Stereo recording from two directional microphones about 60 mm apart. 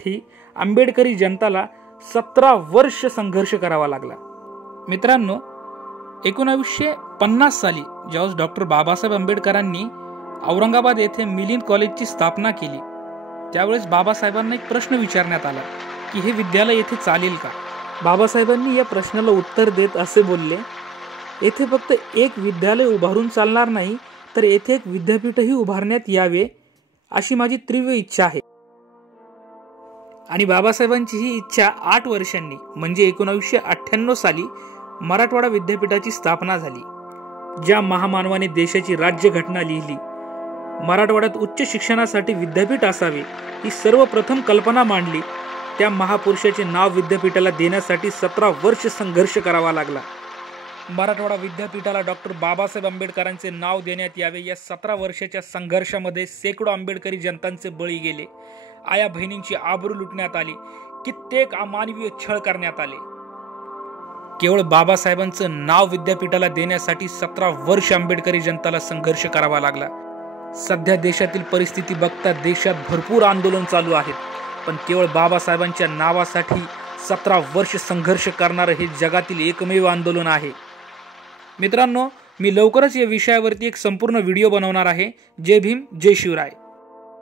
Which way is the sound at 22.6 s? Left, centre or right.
Right.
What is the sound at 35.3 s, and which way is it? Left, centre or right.
Speech, right.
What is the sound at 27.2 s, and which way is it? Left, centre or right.
Speech, right.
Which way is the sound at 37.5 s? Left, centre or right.
Right.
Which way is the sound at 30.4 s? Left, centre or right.
Right.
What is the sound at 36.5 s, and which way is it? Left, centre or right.
Speech, right.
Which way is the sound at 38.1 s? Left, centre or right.
Centre.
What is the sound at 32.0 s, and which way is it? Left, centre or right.
Speech, right.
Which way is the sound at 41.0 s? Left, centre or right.
Centre.